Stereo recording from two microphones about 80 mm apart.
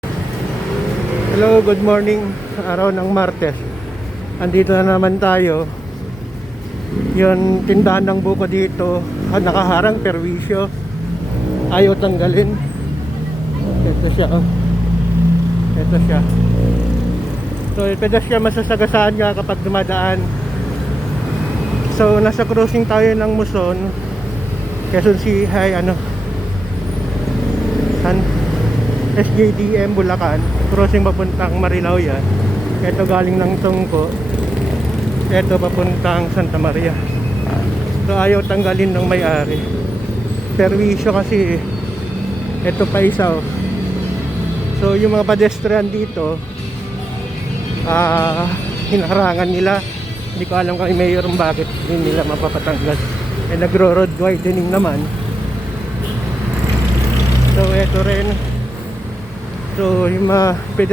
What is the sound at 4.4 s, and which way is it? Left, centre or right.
Speech, left.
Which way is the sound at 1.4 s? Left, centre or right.
Centre.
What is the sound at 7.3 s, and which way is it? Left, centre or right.
Speech, left.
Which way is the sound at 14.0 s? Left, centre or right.
Left.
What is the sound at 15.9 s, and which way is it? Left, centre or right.
Speech, left.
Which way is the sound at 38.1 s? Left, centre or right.
Centre.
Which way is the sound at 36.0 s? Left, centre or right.
Centre.